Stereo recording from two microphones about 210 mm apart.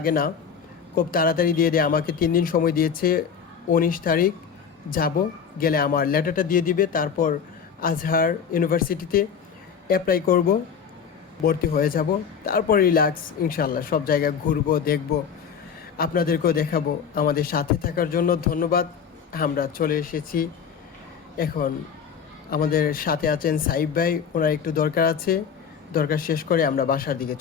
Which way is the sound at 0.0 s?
45° left (ahead or behind).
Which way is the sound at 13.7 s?
45° left (ahead or behind).